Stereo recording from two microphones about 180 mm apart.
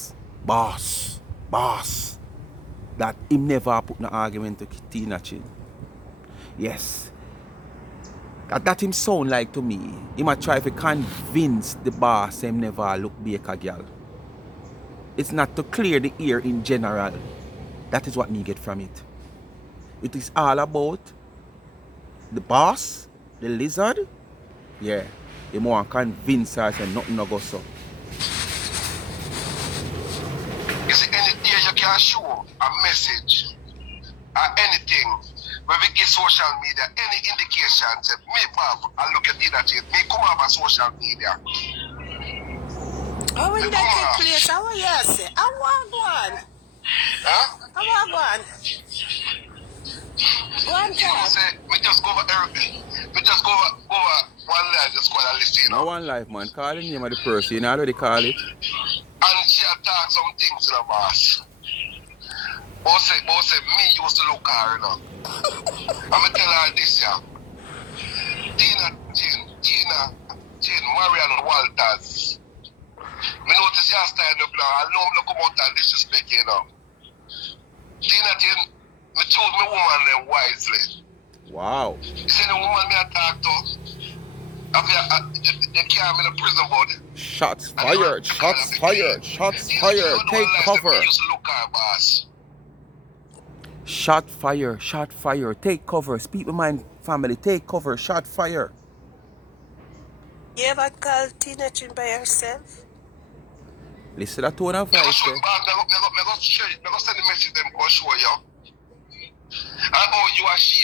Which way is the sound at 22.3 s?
5° right (ahead or behind).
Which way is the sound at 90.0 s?
50° left (ahead or behind).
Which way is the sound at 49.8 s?
60° left (ahead or behind).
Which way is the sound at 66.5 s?
60° left (ahead or behind).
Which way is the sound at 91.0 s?
65° left (ahead or behind).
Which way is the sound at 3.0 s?
Centre (ahead or behind).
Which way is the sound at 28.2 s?
60° left (ahead or behind).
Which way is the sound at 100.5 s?
65° left (ahead or behind).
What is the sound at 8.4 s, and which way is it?
Speech, 5° right (ahead or behind).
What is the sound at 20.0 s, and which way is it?
Speech, centre (ahead or behind).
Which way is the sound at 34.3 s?
60° left (ahead or behind).